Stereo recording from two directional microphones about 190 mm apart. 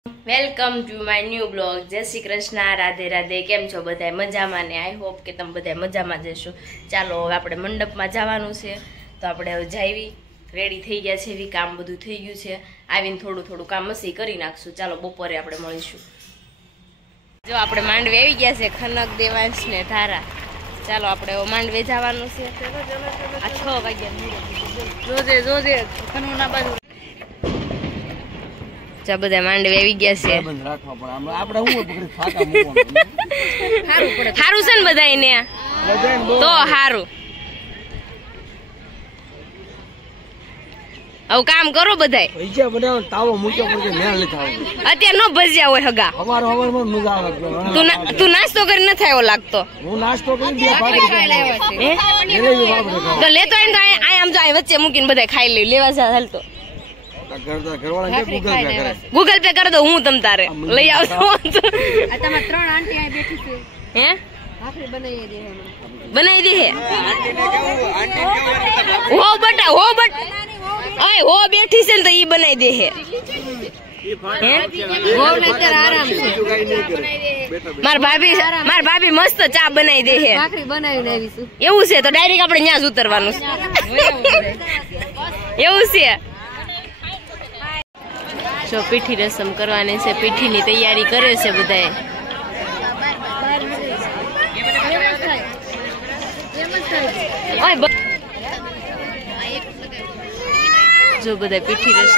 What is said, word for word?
Welcome to my new blog. જય શ્રી કૃષ્ણ, રાધે રાધે। કેમ છો બધાય? મજામાં ને? આઈ હોપ કે તમે બધા મજામાં જશો। ચાલો હવે આપણે મંડપમાં જવાનું છે, તો આપણે હવે જાવી રેડી થઈ ગયા છે, કામ બધું થઈ ગયું છે। આવીને થોડું થોડું કામ મસી કરી નાખશું। ચાલો બપોરે આપણે મળીશું। જો આપણે માંડવે આવી ગયા છે, ખનક દેવાંશ ને ધારા। ચાલો આપણે માંડવે જવાનું છે। આ છ વાગ્યા જોજે જોજે ખનુના બાજુ જા બધા માંડવે આવી ગયા છે। બંધ રાખવા પણ આપણે હું પકડી ફાકા મૂકવાનું સારું પડે, સારું છે ને બધાયને? તો સારું હવે કામ કરો બધાય। ભજીયા બનાવો, તાવો મૂક્યો પડે મેળ ન થાવ। અત્યારે નો ભજીયા હોય હગા, હવાર હવારમાં મજા આવે। તું તું નાસ્તો કરી ન થાયો લાગતો? હું નાસ્તો કરી બે ભાગરી ખાઈ લેવા છે। હે તો લેતો આય તો આય આમ જો આય વચ્ચે મૂકીને બધાય ખાઈ લે। લેવા જા હાલ તો ગૂગલ પે कर दो, હું તમ તારે લઈ આવતો। આ તમાર ત્રણ આંટી આ બેઠી છે, હે ભાખરી બનાવી દે, બનાવી દે। હે હો બટા હો બટ આય હો બેઠી છે ને તો ઈ બનાવી દે। હે હે હો ને તાર આરામ છે, માર ભાભી માર ભાભી મસ્ત ચા બનાવી દે। હે ભાખરી બનાવીને આવી છું। એવું છે તો ડાયરેક્ટ આપણે ન્યા જ ઉતરવાનું છે। એવું છે जो पीठी रसम करवाने से पीठी नी तैयारी करे से बधाए। जो बधाए पीठी रसम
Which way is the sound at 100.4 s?
50° right (ahead or behind).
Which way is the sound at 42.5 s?
20° right (ahead or behind).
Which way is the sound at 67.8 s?
65° left (ahead or behind).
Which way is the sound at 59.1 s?
Centre (ahead or behind).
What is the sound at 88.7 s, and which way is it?
A woman's voice, 10° right (ahead or behind).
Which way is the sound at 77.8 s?
Centre (ahead or behind).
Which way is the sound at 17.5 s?
5° right (ahead or behind).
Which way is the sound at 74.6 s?
40° right (ahead or behind).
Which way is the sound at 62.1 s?
60° left (ahead or behind).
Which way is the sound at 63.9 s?
20° left (ahead or behind).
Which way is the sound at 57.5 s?
15° left (ahead or behind).